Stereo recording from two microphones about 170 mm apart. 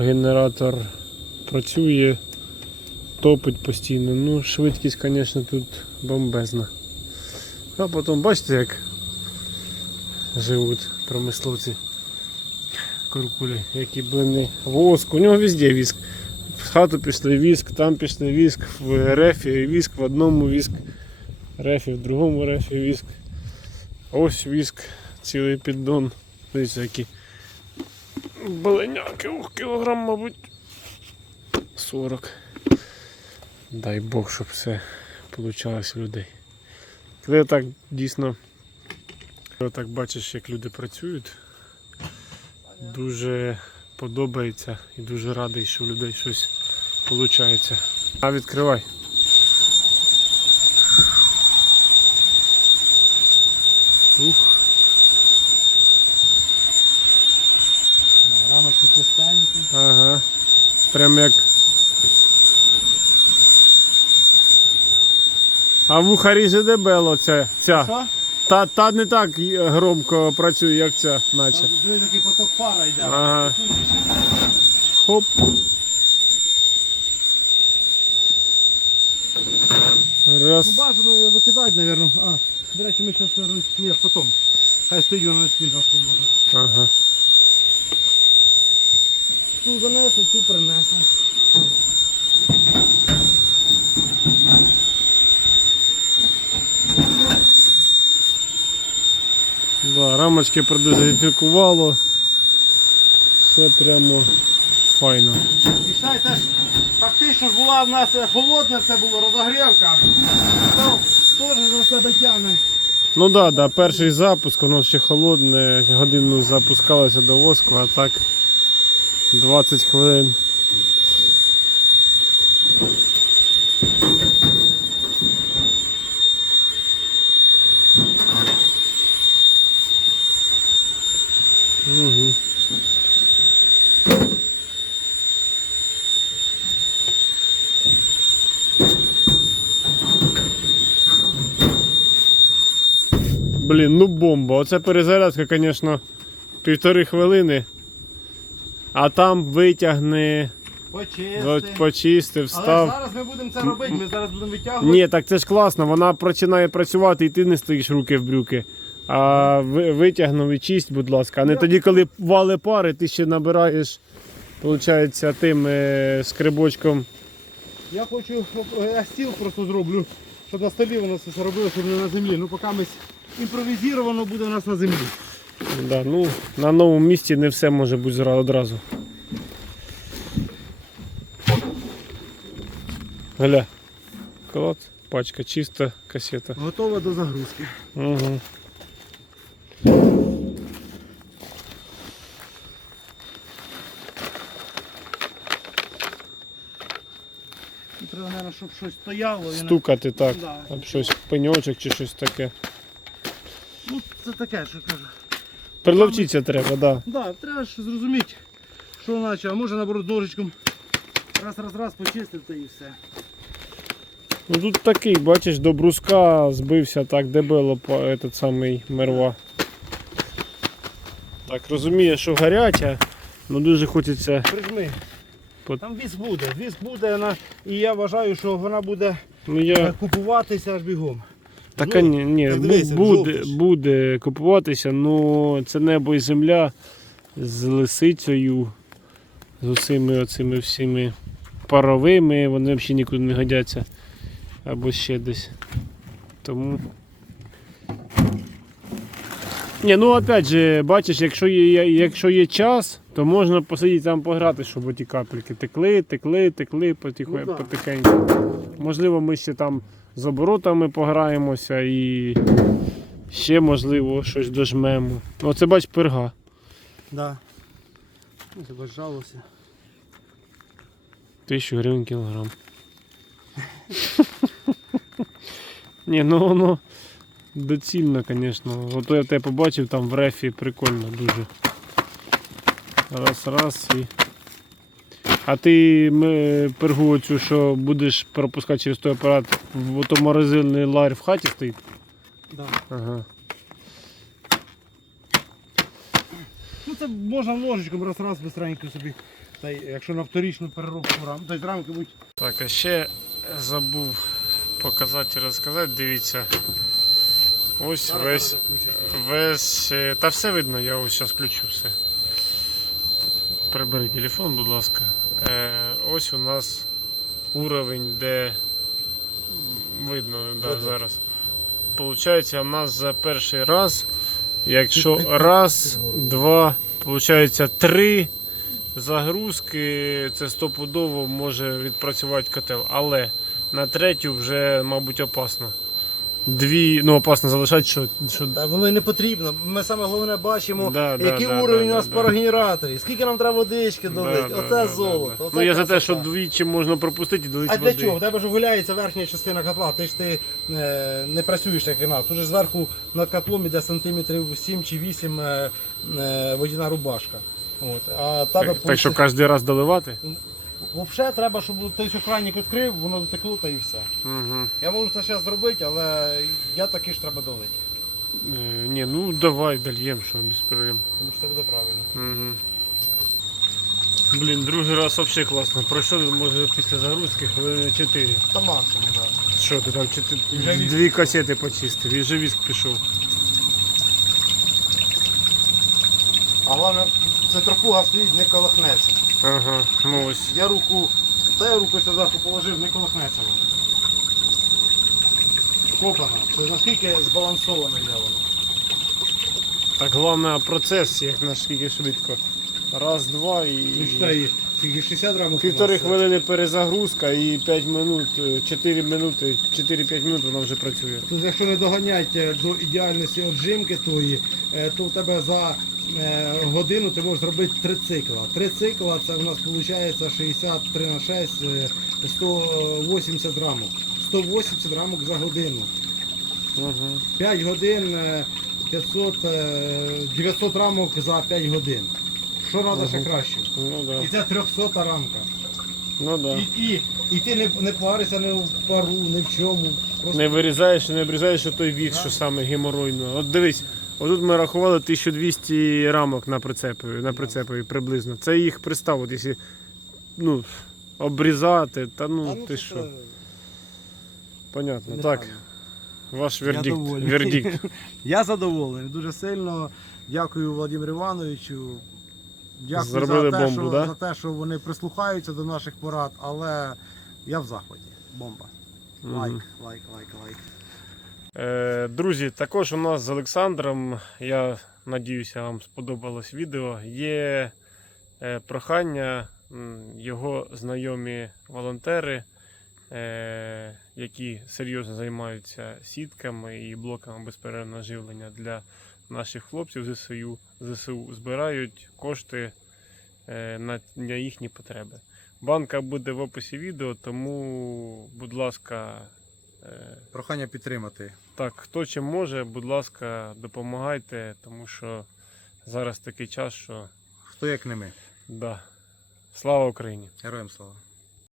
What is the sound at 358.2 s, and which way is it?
Speech, 25° left (ahead or behind).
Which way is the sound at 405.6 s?
20° left (ahead or behind).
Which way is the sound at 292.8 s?
5° right (ahead or behind).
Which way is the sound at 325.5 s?
10° left (ahead or behind).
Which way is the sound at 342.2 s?
25° left (ahead or behind).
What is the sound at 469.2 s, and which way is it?
Speech, 25° left (ahead or behind).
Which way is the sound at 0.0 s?
30° right (ahead or behind).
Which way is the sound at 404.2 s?
90° left.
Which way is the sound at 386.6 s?
25° left (ahead or behind).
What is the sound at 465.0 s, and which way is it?
Speech, 15° left (ahead or behind).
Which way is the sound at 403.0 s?
15° left (ahead or behind).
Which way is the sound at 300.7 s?
35° right (ahead or behind).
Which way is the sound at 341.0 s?
5° left (ahead or behind).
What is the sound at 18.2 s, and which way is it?
Speech, 15° left (ahead or behind).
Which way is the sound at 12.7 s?
5° right (ahead or behind).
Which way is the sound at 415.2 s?
75° left (ahead or behind).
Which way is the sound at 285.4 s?
Centre (ahead or behind).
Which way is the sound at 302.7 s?
Centre (ahead or behind).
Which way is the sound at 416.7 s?
70° left (ahead or behind).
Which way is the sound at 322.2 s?
5° left (ahead or behind).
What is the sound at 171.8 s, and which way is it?
Speech, 20° left (ahead or behind).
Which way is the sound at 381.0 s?
15° left (ahead or behind).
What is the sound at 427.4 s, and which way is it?
Speech, 80° left.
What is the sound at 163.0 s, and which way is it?
Speech, 30° right (ahead or behind).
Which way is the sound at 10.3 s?
20° right (ahead or behind).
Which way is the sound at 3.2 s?
40° right (ahead or behind).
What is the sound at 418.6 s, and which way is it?
Speech, 75° left (ahead or behind).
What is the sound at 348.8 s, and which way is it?
Speech, 45° left (ahead or behind).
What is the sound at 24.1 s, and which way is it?
Speech, 10° right (ahead or behind).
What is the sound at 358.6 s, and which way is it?
Speech, 5° left (ahead or behind).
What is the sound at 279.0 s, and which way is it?
Speech, 5° right (ahead or behind).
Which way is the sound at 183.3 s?
5° right (ahead or behind).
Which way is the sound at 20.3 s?
35° right (ahead or behind).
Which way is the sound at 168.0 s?
45° left (ahead or behind).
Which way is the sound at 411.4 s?
70° left (ahead or behind).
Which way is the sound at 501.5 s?
10° left (ahead or behind).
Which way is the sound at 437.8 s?
80° left.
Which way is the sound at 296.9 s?
60° right (ahead or behind).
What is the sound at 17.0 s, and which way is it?
Speech, 25° right (ahead or behind).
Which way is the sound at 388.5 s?
30° left (ahead or behind).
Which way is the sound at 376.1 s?
15° left (ahead or behind).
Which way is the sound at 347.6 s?
30° left (ahead or behind).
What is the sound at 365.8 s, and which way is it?
Speech, 40° left (ahead or behind).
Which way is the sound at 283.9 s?
25° right (ahead or behind).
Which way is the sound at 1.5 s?
40° right (ahead or behind).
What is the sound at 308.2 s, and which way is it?
Speech, centre (ahead or behind).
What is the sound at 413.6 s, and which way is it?
Speech, 80° left.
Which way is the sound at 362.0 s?
40° left (ahead or behind).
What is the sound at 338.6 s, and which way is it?
Speech, 30° left (ahead or behind).